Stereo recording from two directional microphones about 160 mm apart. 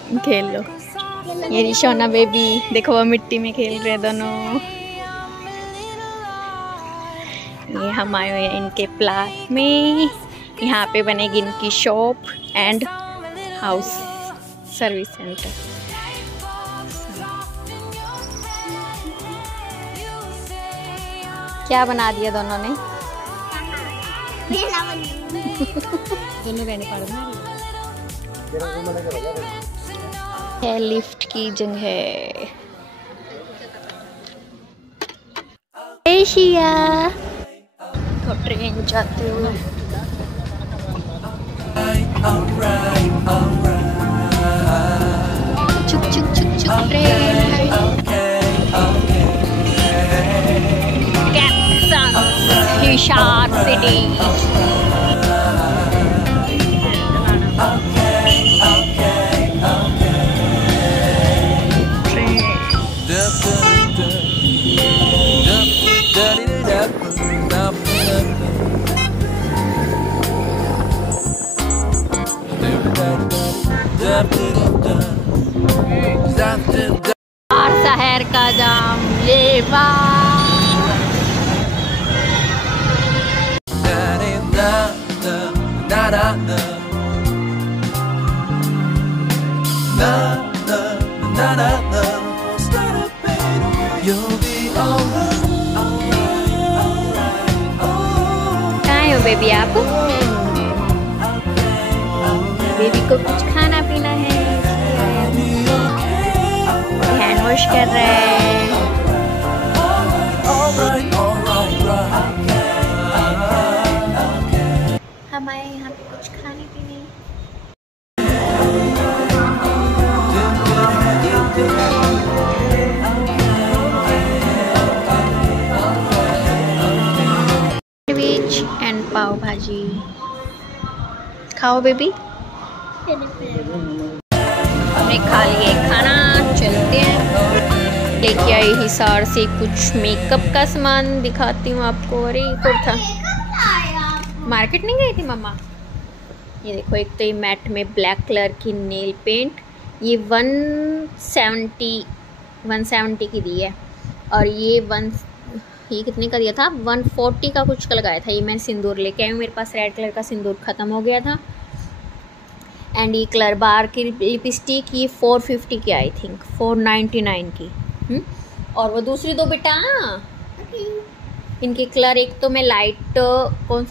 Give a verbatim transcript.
खेल लो। ये रिशोना बेबी देखो वो मिट्टी में खेल रहे दोनों। ये हम आए हुए हैं इनके प्लाट में। यहाँ पे बनेगी इनकी shop and house service centre. क्या बना दिया दोनों ने? दोनों रहने पड़ है। लिफ्ट की जगह एशिया तो ट्रेन जाते हुए चुक चुक चुक चुक ट्रेन हिसार सिटी। और शहर का जाम ये बात। कहाँ हो बेबी आप? बेबी को कुछ खाना पीना है, हैंड वॉश कर रहे हैं। हम आए यहाँ पे कुछ खाने पीने। सैंडविच एंड पाव भाजी खाओ बेबी। हमने खा लिए खाना, चलते हैं। लेके आई हिसार से कुछ मेकअप का सामान, दिखाती हूँ आपको। अरे कुर्ता मार्केट नहीं गई थी मम्मा। ये देखो, एक तो ये मैट में ब्लैक कलर की नेल पेंट, ये वन सेवेंटी वन सेवेंटी की दी है। और ये वन ये कितने का दिया था? वन फोर्टी का कुछ का लगाया था। ये मैंने सिंदूर लेके आई हूँ, मेरे पास रेड कलर का सिंदूर ख़त्म हो गया था। एंड ये कलर बार की लिपस्टिक ये फोर फिफ्टी की I think, four ninety nine की। हुँ? और वो दूसरी दो बेटा इनके कलर, एक तो मैं लाइट कौन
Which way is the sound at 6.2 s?
Centre (ahead or behind).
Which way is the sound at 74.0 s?
Centre (ahead or behind).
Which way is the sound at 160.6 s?
30° left (ahead or behind).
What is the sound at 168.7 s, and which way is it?
A woman's voice, 35° left (ahead or behind).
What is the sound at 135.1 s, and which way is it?
Speech, centre (ahead or behind).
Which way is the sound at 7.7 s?
Centre (ahead or behind).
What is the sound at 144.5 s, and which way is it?
A woman's voice, 15° left (ahead or behind).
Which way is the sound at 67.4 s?
Centre (ahead or behind).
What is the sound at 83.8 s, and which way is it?
Music, centre (ahead or behind).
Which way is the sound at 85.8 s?
Centre (ahead or behind).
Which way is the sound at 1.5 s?
20° left (ahead or behind).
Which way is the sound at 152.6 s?
15° left (ahead or behind).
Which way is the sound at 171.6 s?
25° left (ahead or behind).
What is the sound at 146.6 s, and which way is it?
A woman's voice, 10° left (ahead or behind).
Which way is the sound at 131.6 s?
15° left (ahead or behind).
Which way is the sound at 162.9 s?
25° left (ahead or behind).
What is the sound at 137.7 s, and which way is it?
Speech, centre (ahead or behind).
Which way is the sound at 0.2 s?
10° left (ahead or behind).